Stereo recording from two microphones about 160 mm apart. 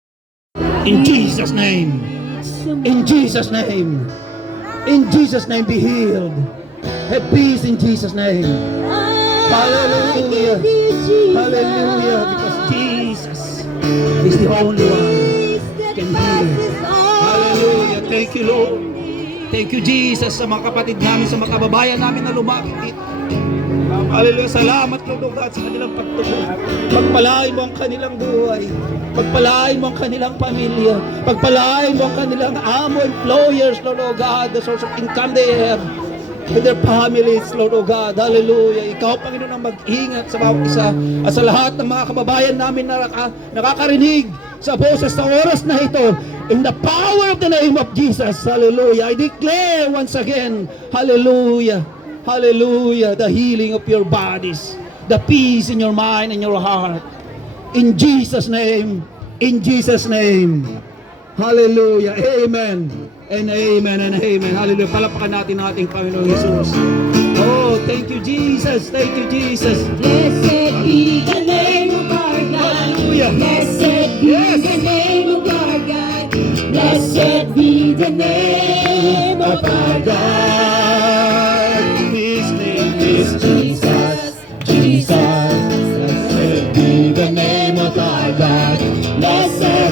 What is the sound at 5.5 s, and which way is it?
Speech, 45° right (ahead or behind).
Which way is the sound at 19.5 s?
65° right (ahead or behind).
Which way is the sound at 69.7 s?
50° right (ahead or behind).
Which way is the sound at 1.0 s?
45° right (ahead or behind).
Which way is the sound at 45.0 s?
50° right (ahead or behind).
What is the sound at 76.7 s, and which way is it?
Music, 55° right (ahead or behind).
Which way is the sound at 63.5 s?
50° right (ahead or behind).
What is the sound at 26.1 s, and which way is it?
Speech, 45° right (ahead or behind).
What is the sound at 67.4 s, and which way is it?
Music, 50° right (ahead or behind).